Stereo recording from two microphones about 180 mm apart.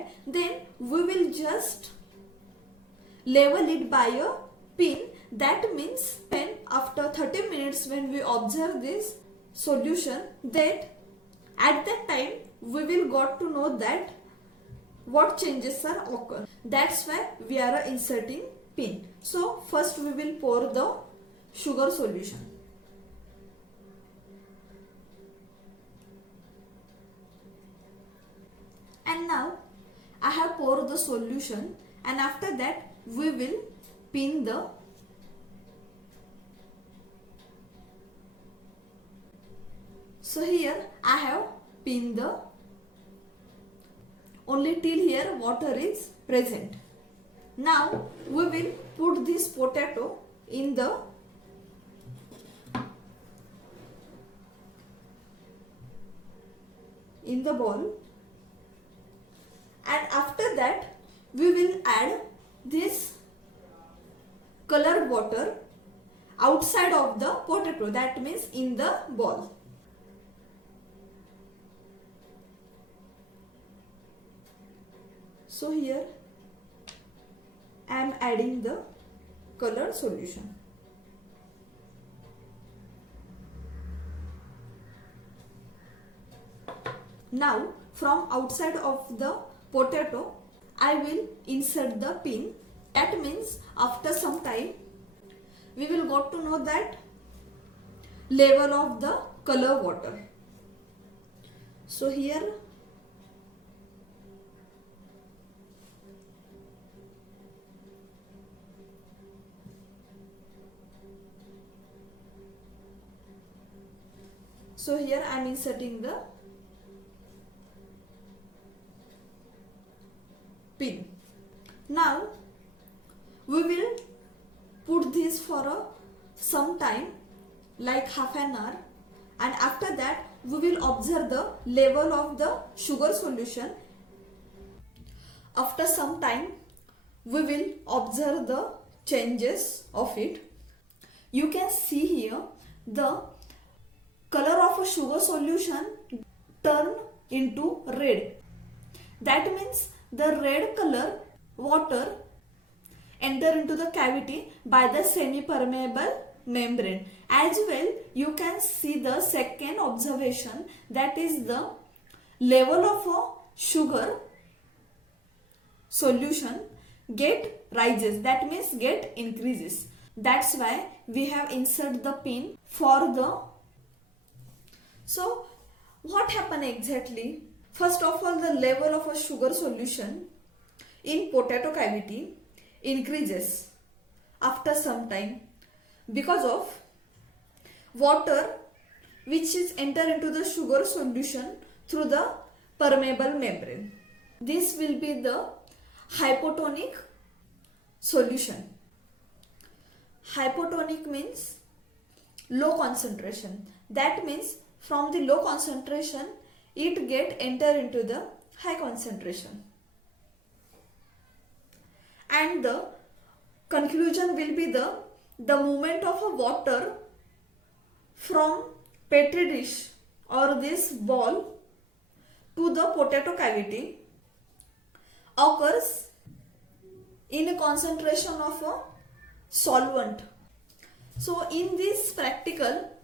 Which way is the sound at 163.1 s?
40° left (ahead or behind).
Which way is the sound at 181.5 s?
50° right (ahead or behind).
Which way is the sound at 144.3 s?
40° left (ahead or behind).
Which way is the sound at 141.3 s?
40° left (ahead or behind).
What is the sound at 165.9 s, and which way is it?
A woman's voice, 35° left (ahead or behind).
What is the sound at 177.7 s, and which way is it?
A woman's voice, 50° right (ahead or behind).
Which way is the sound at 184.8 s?
50° right (ahead or behind).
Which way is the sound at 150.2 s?
40° left (ahead or behind).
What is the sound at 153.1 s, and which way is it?
A woman's voice, 40° left (ahead or behind).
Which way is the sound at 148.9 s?
40° left (ahead or behind).